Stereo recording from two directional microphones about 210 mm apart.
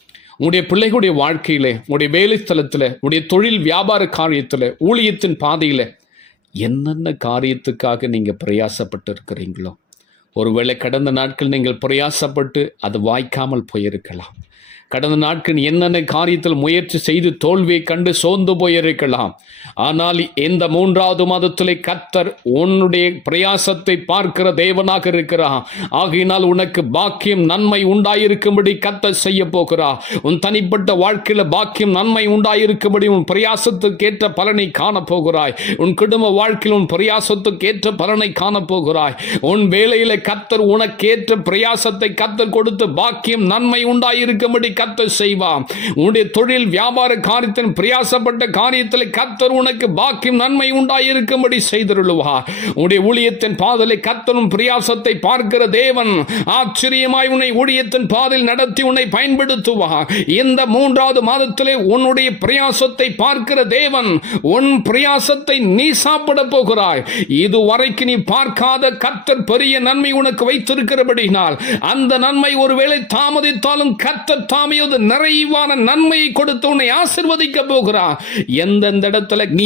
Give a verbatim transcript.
உங்களுடைய பிள்ளைகளுடைய வாழ்க்கையில, உங்களுடைய வேலை ஸ்தலத்தில், உங்களுடைய தொழில் வியாபார காரியத்தில், ஊழியத்தின் பாதையில் என்னென்ன காரியத்துக்காக நீங்கள் பிரயாசப்பட்டு இருக்கிறீங்களோ, ஒருவேளை கடந்த நாட்கள் நீங்கள் பிரயாசப்பட்டு அது வாய்க்காமல் போயிருக்கலாம். கடந்த நாட்கள் என்னென்ன காரியத்தில் முயற்சி செய்து தோல்வியை கண்டு சோர்ந்து போயிருக்கலாம். ஆனால் இந்த மூன்றாவது மாதத்திலே கர்த்தர் உன்னுடைய பிரயாசத்தை பார்க்கிற தேவனாக இருக்கிறார். ஆகையினால் உனக்கு பாக்கியம் நன்மை உண்டாயிருக்கும்படி கர்த்தர் செய்ய போகிறார். உன் தனிப்பட்ட வாழ்க்கையில் பாக்கியம் நன்மை உண்டாயிருக்கும்படி உன் பிரயாசத்துக்கு ஏற்ற பலனை காணப்போகிறாய். உன் குடும்ப வாழ்க்கையில் உன் பிரயாசத்துக்கு ஏற்ற பலனை காணப்போகிறாய். உன் வேலையில கர்த்தர் உனக்கேற்ற பிரயாசத்தை கர்த்தர் கொடுத்து பாக்கியம் நன்மை உண்டாயிருக்கும்படி கர்த்தர் செய்வார். உன்னுடைய தொழில் வியாபார காரியத்தின் பிரயாசப்பட்ட காரியத்தில் கர்த்தர் உனக்கு பாக்கியம் நன்மை உண்டாயிருக்கும்படி செய்தருளுவார். உன்னுடைய ஊழியத்தின் பாதையை கர்த்தரும் பிரயாசத்தை பார்க்கிற தேவன் ஆச்சரியமாய் உன்னை ஊழியத்தின் பாதையில் நடத்தி உன்னை பயன்படுத்துவார். இந்த மூன்றாவது மாதத்திலே உன்னுடைய பிரயாசத்தை பார்க்கிற தேவன் உன் பிரயாசத்தை நீ சாப்பிட போகிறாய். இதுவரைக்கும் நீ பார்க்காத கர்த்தர் பெரிய நன்மை உனக்கு வைத்திருக்கிறபடினால் அந்த நன்மை ஒருவேளை தாமதித்தாலும் கர்த்தர் தாமே நிறைவான நன்மையை கொடுத்து உன்னை ஆசீர்வதிக்க போகிறார். எந்தெந்த இடத்துல நீ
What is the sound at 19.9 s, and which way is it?
A man's voice, 30° left (ahead or behind).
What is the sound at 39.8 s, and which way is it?
A man's voice, 30° left (ahead or behind).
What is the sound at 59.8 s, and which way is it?
A man's voice, 40° left (ahead or behind).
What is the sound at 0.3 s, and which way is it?
Speech, 25° left (ahead or behind).